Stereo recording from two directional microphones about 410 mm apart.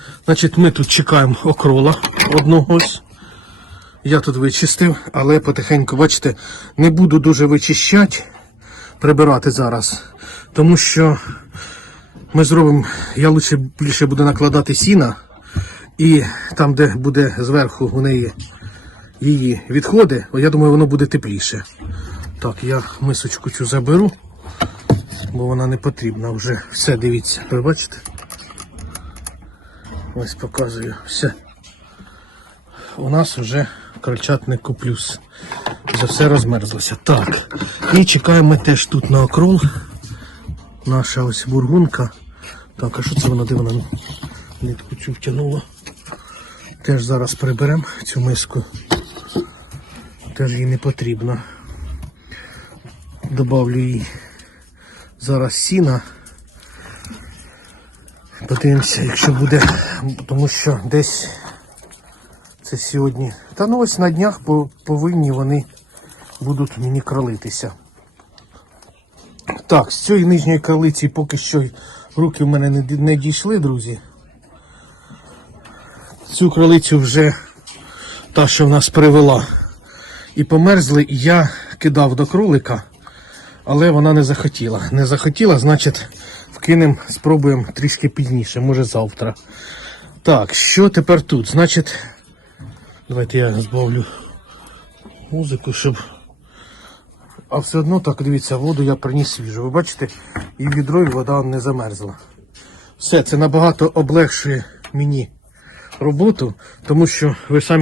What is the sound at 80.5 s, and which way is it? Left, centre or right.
Speech, centre.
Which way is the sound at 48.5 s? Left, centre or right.
Centre.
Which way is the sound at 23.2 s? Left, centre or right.
Centre.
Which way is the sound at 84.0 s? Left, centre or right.
Centre.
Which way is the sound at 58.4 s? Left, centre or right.
Centre.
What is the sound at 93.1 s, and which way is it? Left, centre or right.
Speech, centre.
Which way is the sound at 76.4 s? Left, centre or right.
Centre.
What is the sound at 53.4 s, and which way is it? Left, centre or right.
Speech, centre.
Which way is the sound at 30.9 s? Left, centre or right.
Right.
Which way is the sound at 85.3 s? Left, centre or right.
Centre.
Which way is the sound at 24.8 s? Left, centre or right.
Centre.